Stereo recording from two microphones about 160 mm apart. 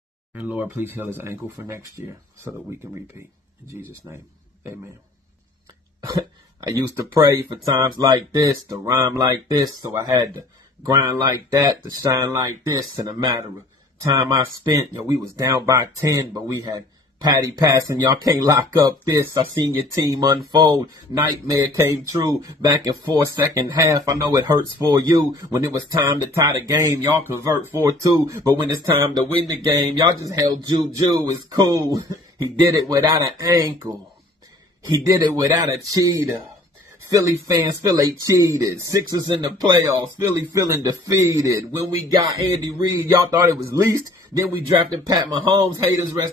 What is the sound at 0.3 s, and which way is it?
Speech, 10° right (ahead or behind).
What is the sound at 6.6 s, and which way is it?
Speech, 20° right (ahead or behind).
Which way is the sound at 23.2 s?
20° right (ahead or behind).